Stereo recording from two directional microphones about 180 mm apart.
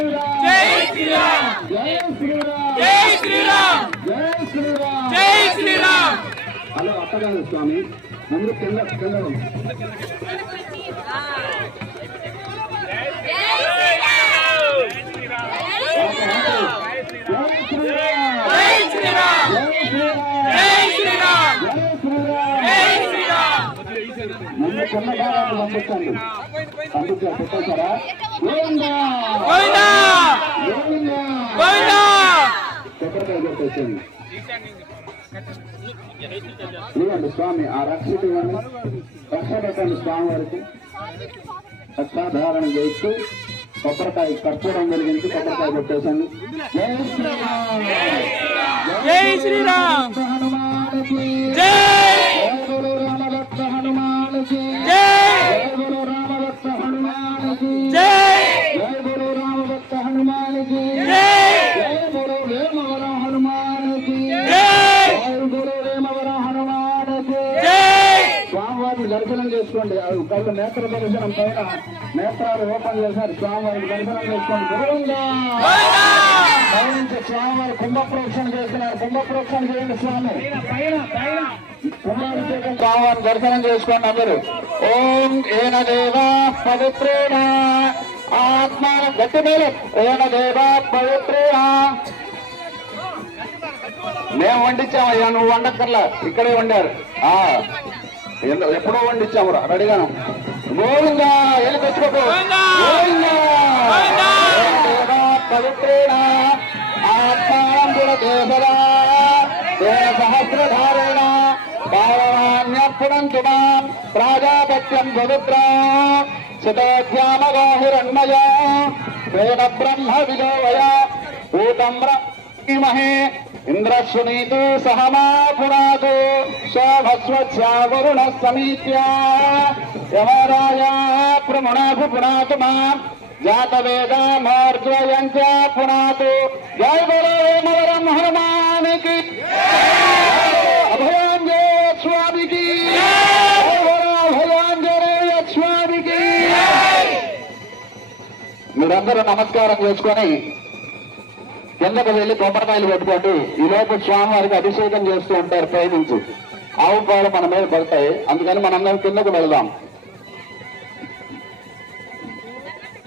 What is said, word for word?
hello అత్తగారు స్వామి ముందు కింద కింద ముందు కింద భాగాన్ని పంపించండి పంపించా పెట్టేశారా కొబ్బరికాయ పెట్టేసండి ఇవ్వండి స్వామి ఆ రక్షణ ఇవ్వండి రక్ష పెట్టండి స్వామి వారికి రక్షాధారణ చేస్తూ కొబ్బరికాయ కర్పూరం వెలిగించి కొబ్బరికాయ పెట్టేసండి జై శ్రీరామ్ జై శ్రీరామ్ హనుమానికి జై గురు రామభక్త హనుమానికి జై గురు రామభక్త హనుమానికి జై జై గురు రామభక్త హనుమానికి జై జై గురు వేమవర హనుమానికి జై గురు వేమవర హనుమానికి జై స్వామివారిని దర్శనం చేసుకోండి కళ్ళు నేత్ర దర్శనం పైన నేత్రాలు ఓపెన్ చేశారు స్వామివారికి దర్శనం చేసుకోండి గౌరవించి స్వామివారి కుంభ ప్రోక్షణ చేస్తున్నారు కుంభ ప్రోక్షణ చేయండి స్వామి స్వామివారిని దర్శనం చేసుకోండి అందరూ ఓం ఏన దేవా పవిత్రేణ ఆత్మాన గట్టి మేలు ఏన దేవా పవిత్రేణ మేము వండించామయ్యా నువ్వు వండక్కర్లా ఇక్కడే వండారు ఎప్పుడో వండించాము రెడీగాను గోవిందా వెళ్ళి తెచ్చుకోకు పవిత్రేణ ఆత్మానందుల సహస్రధారేణ భావాన్యర్పణం తుమాం ప్రాజాపత్యం పవిత్ర శతోధ్యామగాహిరణ్మయ వేద బ్రహ్మ విలోవయ భూతం బ్రహ్మహే ఇంద్రశ్వనీతు సహమా పునాతు శోభస్వచ్ఛా వరుణ సమీత్య యమరాజ ప్రముణాభు పునాతు మాం జాతవేద మార్జయంచ పునాతు జై బలో వేమవరం హనుమానికి అభయాంజనేయ స్వామికి అభయాంజనేయ స్వామికి మీరందరూ నమస్కారం చేసుకొని కిందకు వెళ్లి కొబ్బరికాయలు కొట్టుకోండి ఈ లోపు స్వామివారికి అభిషేకం చేస్తూ ఉంటారు పైనుంచి ఆవు పాలు మన మీద పడతాయి అందుకని మనందరం కిందకు వెళ్దాం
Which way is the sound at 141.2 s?
60° left (ahead or behind).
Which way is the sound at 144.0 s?
65° left (ahead or behind).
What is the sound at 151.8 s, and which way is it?
A man's voice, 65° left (ahead or behind).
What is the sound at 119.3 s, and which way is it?
A man's voice, 60° left (ahead or behind).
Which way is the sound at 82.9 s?
60° left (ahead or behind).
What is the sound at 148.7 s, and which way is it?
A man's voice, 60° left (ahead or behind).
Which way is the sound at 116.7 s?
60° left (ahead or behind).